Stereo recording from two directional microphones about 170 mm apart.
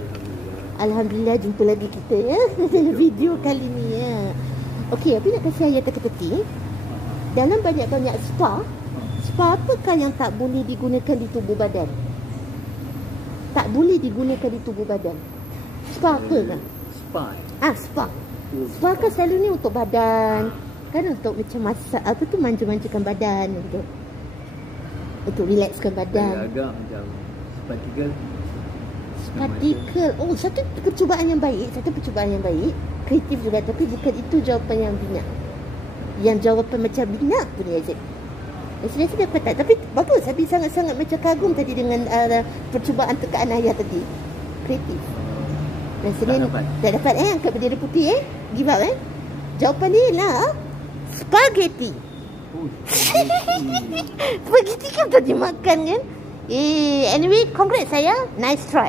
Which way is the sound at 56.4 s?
40° right (ahead or behind).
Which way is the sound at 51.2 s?
Centre (ahead or behind).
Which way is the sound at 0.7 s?
20° left (ahead or behind).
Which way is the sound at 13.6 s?
20° left (ahead or behind).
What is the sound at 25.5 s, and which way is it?
Speech, 20° left (ahead or behind).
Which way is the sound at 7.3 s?
20° left (ahead or behind).